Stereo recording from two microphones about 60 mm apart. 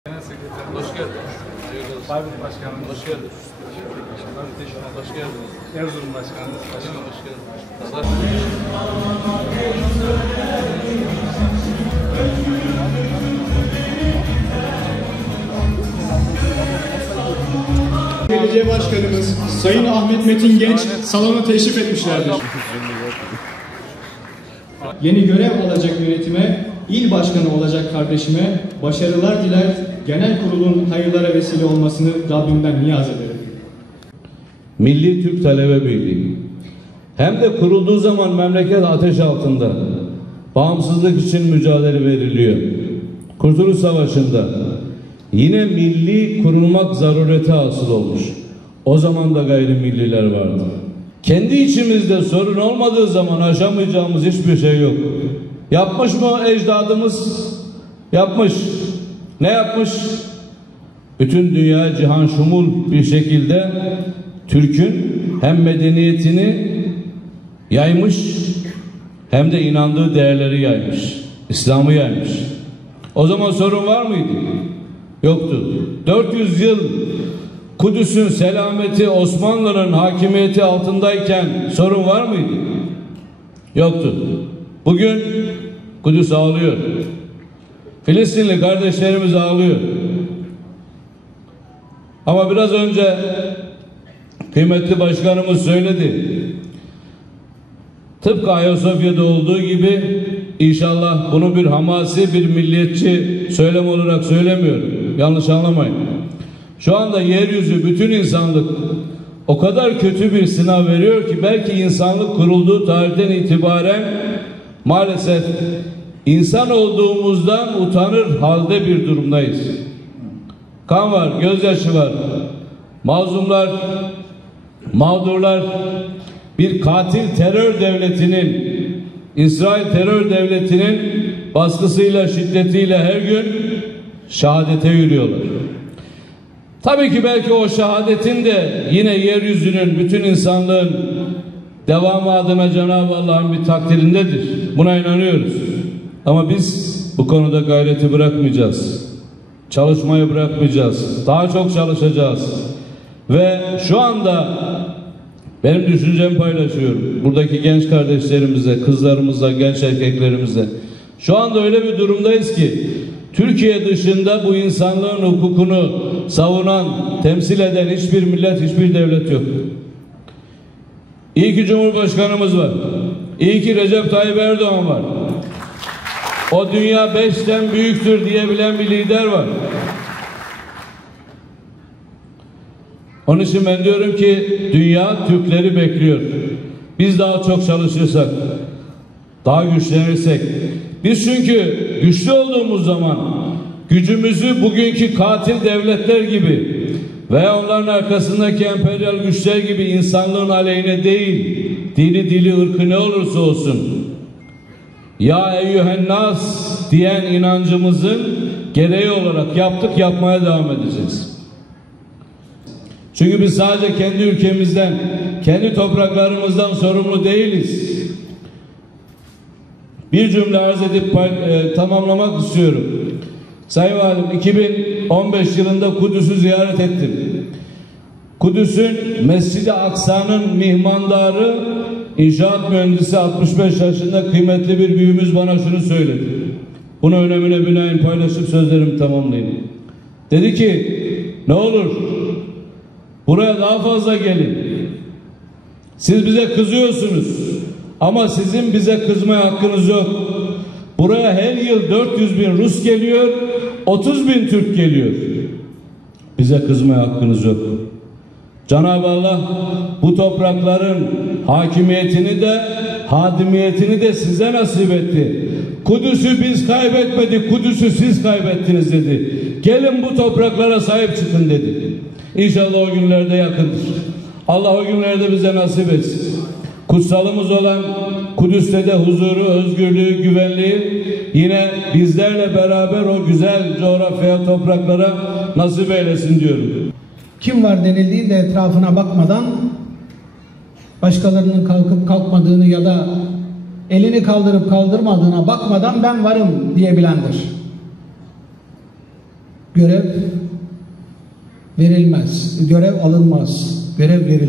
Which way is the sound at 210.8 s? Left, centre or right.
Right.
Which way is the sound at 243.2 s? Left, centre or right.
Right.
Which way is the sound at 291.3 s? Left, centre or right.
Right.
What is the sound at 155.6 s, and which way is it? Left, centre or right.
A man's voice, right.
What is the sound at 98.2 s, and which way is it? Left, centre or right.
A man's voice, right.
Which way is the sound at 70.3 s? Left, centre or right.
Centre.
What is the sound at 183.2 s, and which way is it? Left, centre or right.
A man's voice, right.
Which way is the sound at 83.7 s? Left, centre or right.
Right.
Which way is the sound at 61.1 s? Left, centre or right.
Right.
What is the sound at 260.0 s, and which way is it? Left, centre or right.
A man's voice, right.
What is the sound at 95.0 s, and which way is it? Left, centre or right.
A man's voice, right.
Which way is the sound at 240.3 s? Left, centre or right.
Right.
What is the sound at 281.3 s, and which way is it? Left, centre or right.
A man's voice, right.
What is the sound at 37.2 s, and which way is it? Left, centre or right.
A man's voice, right.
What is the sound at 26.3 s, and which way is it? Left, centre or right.
A man's voice, left.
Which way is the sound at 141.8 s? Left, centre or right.
Right.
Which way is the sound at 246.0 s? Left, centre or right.
Right.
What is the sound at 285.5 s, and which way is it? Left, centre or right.
A man's voice, right.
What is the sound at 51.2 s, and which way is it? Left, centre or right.
A man's voice, right.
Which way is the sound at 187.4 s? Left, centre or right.
Right.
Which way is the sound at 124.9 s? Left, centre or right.
Right.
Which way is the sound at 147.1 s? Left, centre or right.
Right.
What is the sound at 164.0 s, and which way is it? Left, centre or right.
A man's voice, right.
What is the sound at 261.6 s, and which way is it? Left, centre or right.
A man's voice, right.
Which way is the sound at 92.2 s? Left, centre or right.
Right.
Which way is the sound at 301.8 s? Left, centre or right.
Right.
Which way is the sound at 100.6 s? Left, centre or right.
Right.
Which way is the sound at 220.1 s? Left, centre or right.
Right.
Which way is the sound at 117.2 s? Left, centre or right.
Right.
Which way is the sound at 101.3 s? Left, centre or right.
Right.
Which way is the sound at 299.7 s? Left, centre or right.
Right.